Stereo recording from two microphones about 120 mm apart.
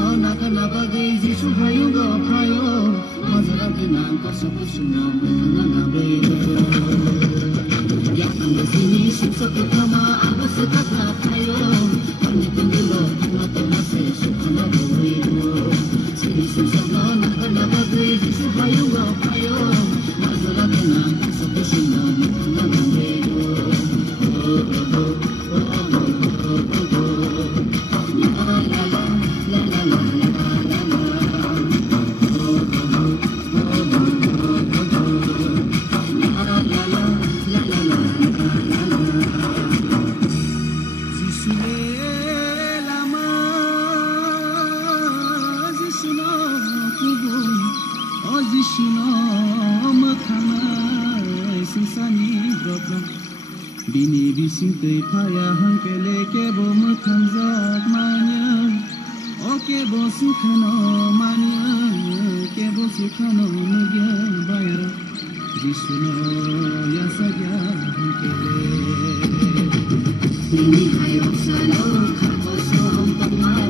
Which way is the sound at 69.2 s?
35° left (ahead or behind).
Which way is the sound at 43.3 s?
25° left (ahead or behind).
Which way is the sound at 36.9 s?
25° left (ahead or behind).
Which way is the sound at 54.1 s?
25° left (ahead or behind).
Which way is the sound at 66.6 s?
30° left (ahead or behind).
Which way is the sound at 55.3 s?
30° left (ahead or behind).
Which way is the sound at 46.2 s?
25° left (ahead or behind).